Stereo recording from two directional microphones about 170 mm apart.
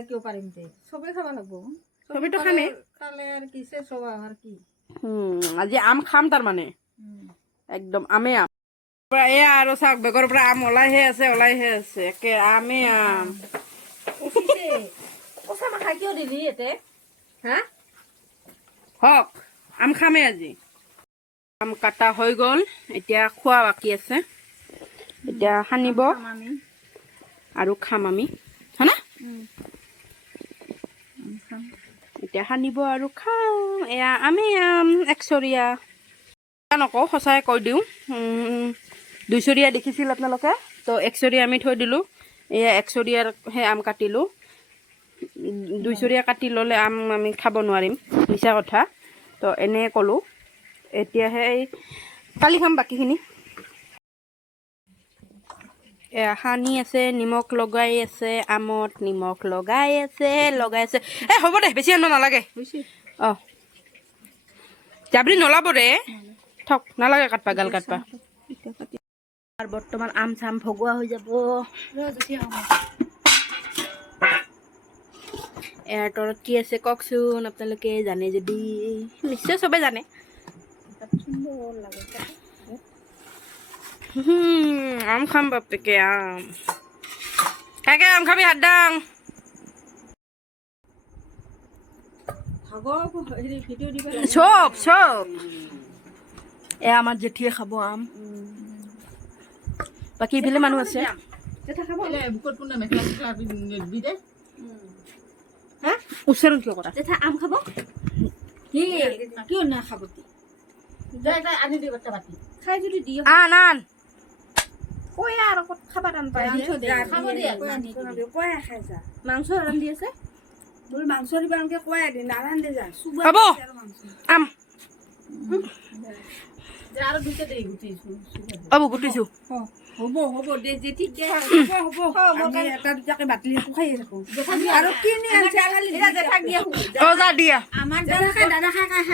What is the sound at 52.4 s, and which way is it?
Speech, 20° right (ahead or behind).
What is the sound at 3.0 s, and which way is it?
A woman's voice, 35° right (ahead or behind).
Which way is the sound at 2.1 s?
50° left (ahead or behind).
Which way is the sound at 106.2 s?
60° right (ahead or behind).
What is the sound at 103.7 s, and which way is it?
Speech, 25° left (ahead or behind).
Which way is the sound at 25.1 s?
10° right (ahead or behind).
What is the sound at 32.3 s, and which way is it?
Speech, 15° left (ahead or behind).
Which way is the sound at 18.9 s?
55° left (ahead or behind).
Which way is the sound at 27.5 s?
15° left (ahead or behind).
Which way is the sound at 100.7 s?
15° right (ahead or behind).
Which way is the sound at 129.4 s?
55° right (ahead or behind).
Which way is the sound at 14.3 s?
40° left (ahead or behind).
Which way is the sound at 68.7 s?
40° right (ahead or behind).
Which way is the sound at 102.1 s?
30° left (ahead or behind).